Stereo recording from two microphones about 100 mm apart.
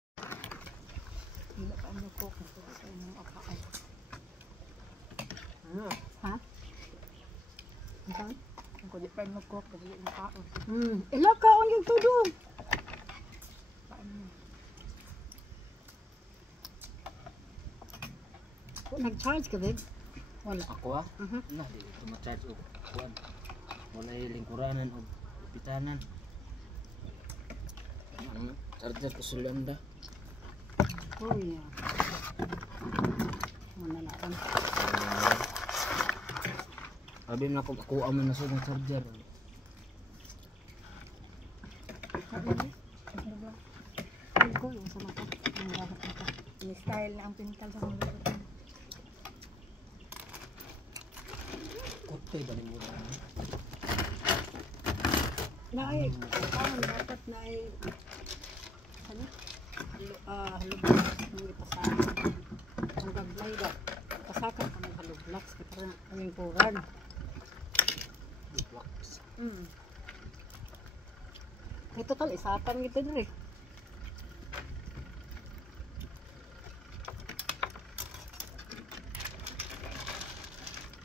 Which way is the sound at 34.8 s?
Centre (ahead or behind).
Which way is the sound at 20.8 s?
40° right (ahead or behind).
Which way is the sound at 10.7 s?
25° right (ahead or behind).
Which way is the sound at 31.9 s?
15° left (ahead or behind).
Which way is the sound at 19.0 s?
25° right (ahead or behind).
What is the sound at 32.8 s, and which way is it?
Vehicle, 15° left (ahead or behind).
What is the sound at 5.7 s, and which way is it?
Speech, 20° right (ahead or behind).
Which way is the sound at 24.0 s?
40° right (ahead or behind).